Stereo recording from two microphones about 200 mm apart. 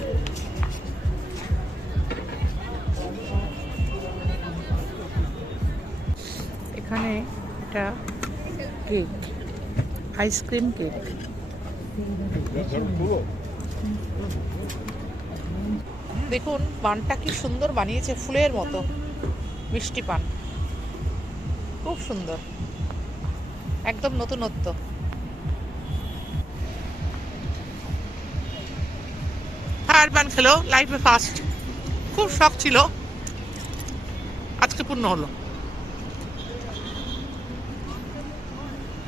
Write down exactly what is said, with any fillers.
এখানে এটা cake, ice cream cake. দেখুন পানটা কি সুন্দর বানিয়েছে, ফুলের মতো মিষ্টি পান, খুব সুন্দর, একদম নতুনত্ব। আর পান খেলো লাইফে ফার্স্ট, খুব শখ ছিল, আজকে পূর্ণ হলো।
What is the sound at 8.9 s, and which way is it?
Speech, 15° right (ahead or behind).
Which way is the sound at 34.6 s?
Centre (ahead or behind).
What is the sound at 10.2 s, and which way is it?
Speech, 15° right (ahead or behind).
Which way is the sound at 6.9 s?
5° right (ahead or behind).